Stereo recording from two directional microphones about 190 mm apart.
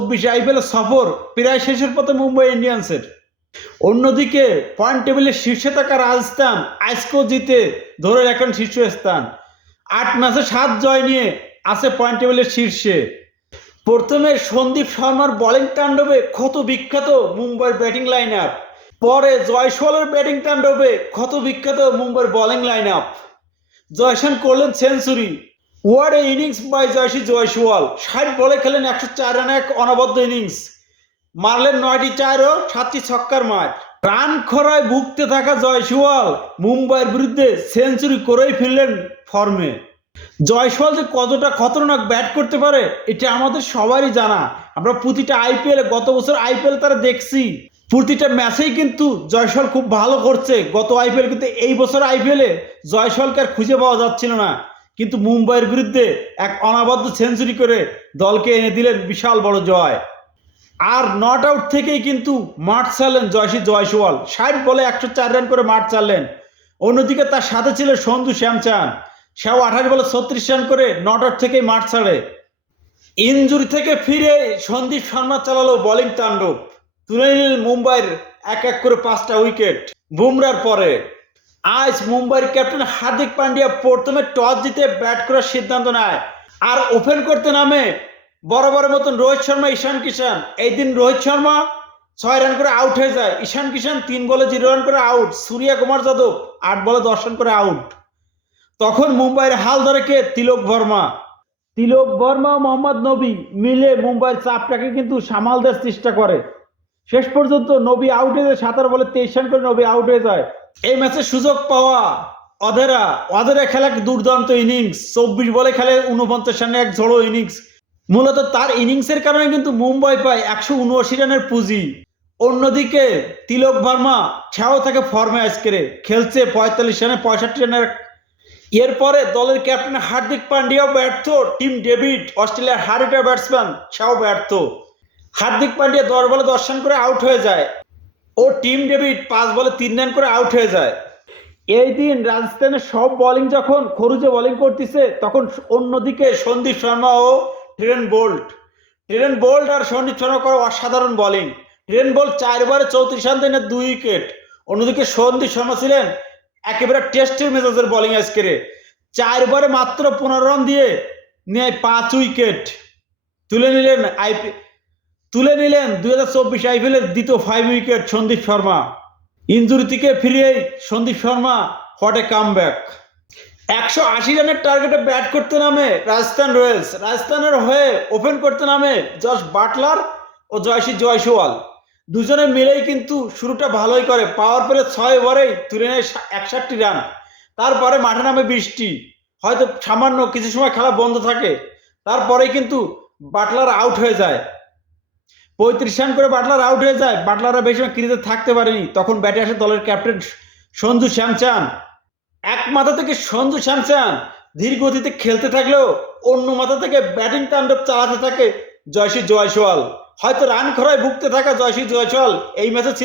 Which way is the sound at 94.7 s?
15° right (ahead or behind).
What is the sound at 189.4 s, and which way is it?
A man's voice, 15° right (ahead or behind).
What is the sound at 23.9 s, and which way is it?
A man's voice, 15° right (ahead or behind).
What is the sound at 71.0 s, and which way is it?
A man's voice, 20° right (ahead or behind).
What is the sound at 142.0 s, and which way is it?
A man's voice, 15° right (ahead or behind).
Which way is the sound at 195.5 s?
20° right (ahead or behind).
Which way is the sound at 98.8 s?
20° right (ahead or behind).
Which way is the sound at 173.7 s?
20° right (ahead or behind).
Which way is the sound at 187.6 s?
20° right (ahead or behind).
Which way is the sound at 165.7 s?
20° right (ahead or behind).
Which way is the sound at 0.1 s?
20° right (ahead or behind).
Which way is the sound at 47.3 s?
20° right (ahead or behind).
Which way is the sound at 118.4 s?
20° right (ahead or behind).